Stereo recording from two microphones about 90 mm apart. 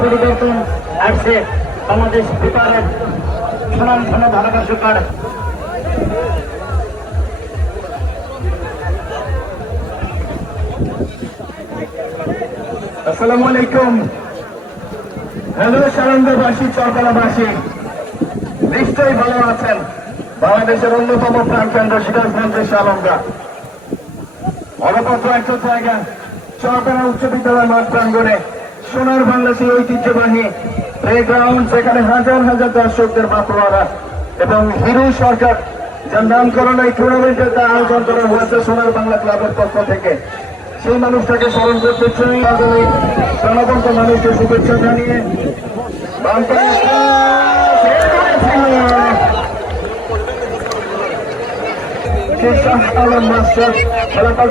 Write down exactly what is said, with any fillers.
পরিবর্তন আসছে বাংলাদেশ বেতারের সমান সমান ধারাভাষ্যকার আসসালামু আলাইকুম। হ্যালো সারন্দাবাসী, চরতলাবাসী, নিশ্চয়ই ভালো আছেন। বাংলাদেশের অন্যতম প্রাণকেন্দ্র সিরাজগঞ্জের সালন্দা অনবদ্য একটা জায়গা চরতলা উচ্চ বিদ্যালয় মাঠ প্রাঙ্গণে সোনার বাংলা সেই ঐতিহ্যবাহী প্লেগ্রাউন্ড, যেখানে হাজার হাজার দর্শকদের মাতোয়ারা এবং হিরু সরকার যার নামকরণ এই টুর্নামেন্টের আয়োজন করা হয়েছে সোনার বাংলা ক্লাবের পক্ষ থেকে। সেই মানুষটাকে স্মরণ করতে চাই, জনগণকে মানুষকে শুভেচ্ছা জানিয়ে মাস্টার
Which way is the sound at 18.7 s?
20° left (ahead or behind).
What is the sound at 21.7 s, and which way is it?
A man's voice, 25° left (ahead or behind).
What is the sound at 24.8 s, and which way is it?
A man's voice, 15° left (ahead or behind).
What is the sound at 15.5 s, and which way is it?
A man's voice, 20° left (ahead or behind).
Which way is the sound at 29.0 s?
15° left (ahead or behind).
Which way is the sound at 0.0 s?
10° left (ahead or behind).